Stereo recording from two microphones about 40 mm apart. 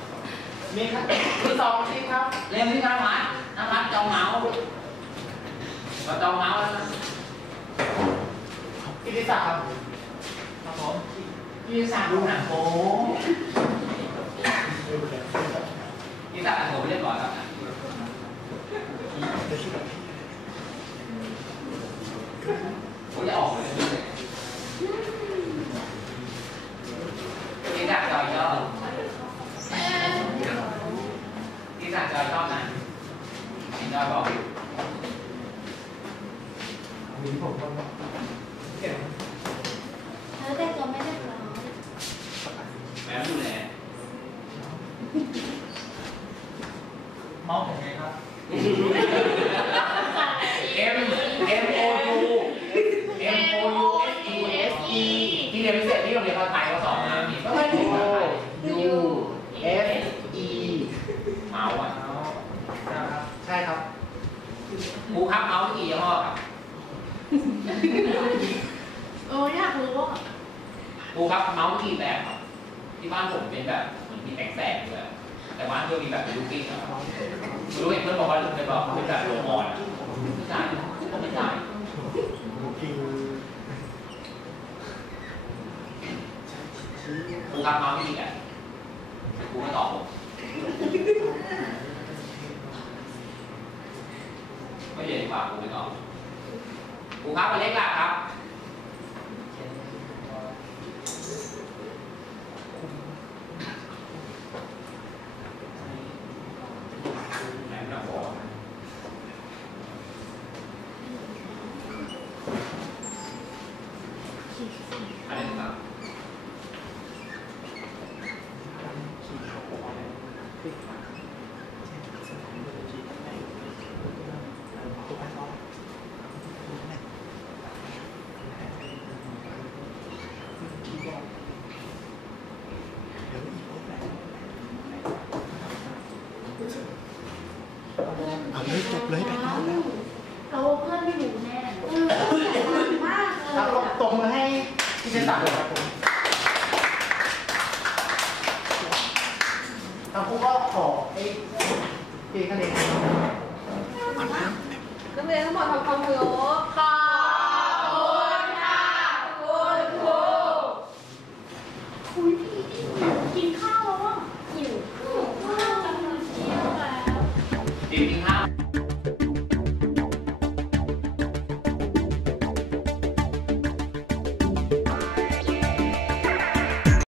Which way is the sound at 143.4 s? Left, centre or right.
Centre.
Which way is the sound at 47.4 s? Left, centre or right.
Centre.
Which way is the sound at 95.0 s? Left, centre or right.
Centre.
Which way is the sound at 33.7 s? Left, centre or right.
Centre.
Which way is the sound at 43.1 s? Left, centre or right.
Centre.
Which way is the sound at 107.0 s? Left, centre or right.
Centre.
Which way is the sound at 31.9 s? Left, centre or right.
Centre.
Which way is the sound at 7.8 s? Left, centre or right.
Centre.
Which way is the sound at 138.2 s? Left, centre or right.
Centre.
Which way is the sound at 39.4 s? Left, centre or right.
Centre.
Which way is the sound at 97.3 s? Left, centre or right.
Centre.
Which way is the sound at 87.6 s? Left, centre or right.
Centre.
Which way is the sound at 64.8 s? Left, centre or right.
Centre.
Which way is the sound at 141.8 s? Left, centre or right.
Centre.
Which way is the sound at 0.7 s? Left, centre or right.
Centre.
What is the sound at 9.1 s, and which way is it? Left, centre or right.
Speech, centre.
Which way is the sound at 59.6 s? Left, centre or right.
Centre.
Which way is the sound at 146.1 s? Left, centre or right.
Centre.